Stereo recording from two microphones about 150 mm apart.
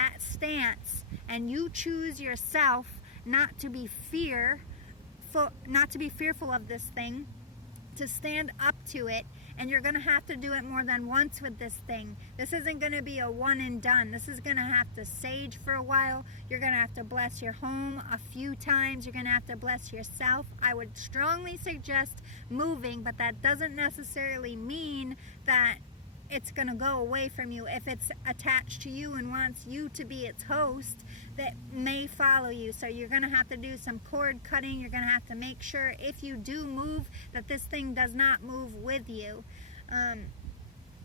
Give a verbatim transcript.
that stance and you choose yourself not to be fear, not to be fearful of this thing, to stand up to it, and you're going to have to do it more than once with this thing. This isn't going to be a one and done. This is going to have to sage for a while. You're going to have to bless your home a few times. You're going to have to bless yourself. I would strongly suggest moving, but that doesn't necessarily mean that it's going to go away from you. If it's attached to you and wants you to be its host, that may follow you. So you're going to have to do some cord cutting. You're going to have to make sure if you do move that this thing does not move with you. Um,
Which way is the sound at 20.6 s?
55° right (ahead or behind).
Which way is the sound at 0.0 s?
50° right (ahead or behind).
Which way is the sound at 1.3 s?
50° right (ahead or behind).